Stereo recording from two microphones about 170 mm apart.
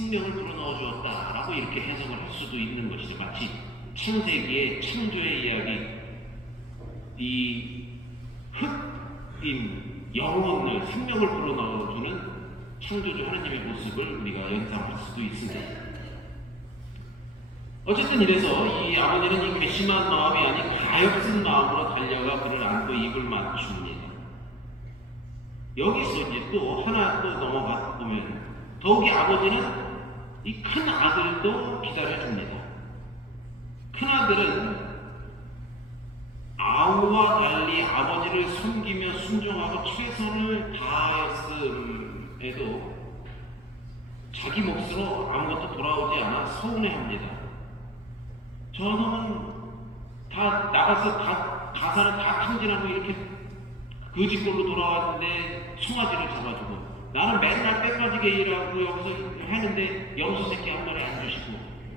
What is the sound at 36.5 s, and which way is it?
A man's voice, 40° left (ahead or behind).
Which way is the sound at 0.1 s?
40° left (ahead or behind).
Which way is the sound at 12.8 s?
40° left (ahead or behind).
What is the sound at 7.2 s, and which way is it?
A man's voice, 40° left (ahead or behind).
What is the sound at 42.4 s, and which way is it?
A man's voice, 40° left (ahead or behind).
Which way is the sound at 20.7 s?
40° left (ahead or behind).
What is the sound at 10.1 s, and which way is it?
A man's voice, 40° left (ahead or behind).